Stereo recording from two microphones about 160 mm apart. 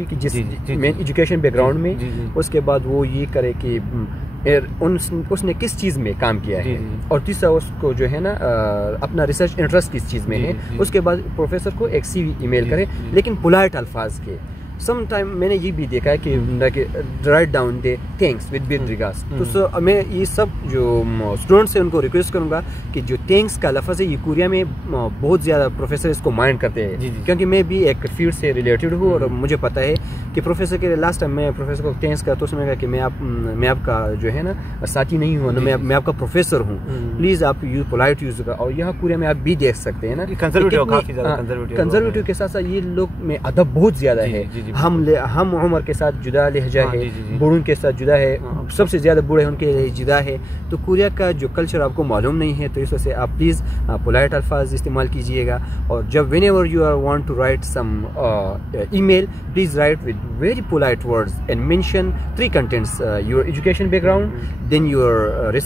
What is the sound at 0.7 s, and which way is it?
Speech, 15° left (ahead or behind).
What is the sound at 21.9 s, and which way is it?
Speech, 20° left (ahead or behind).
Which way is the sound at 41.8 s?
15° left (ahead or behind).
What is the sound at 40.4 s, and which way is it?
Speech, 10° right (ahead or behind).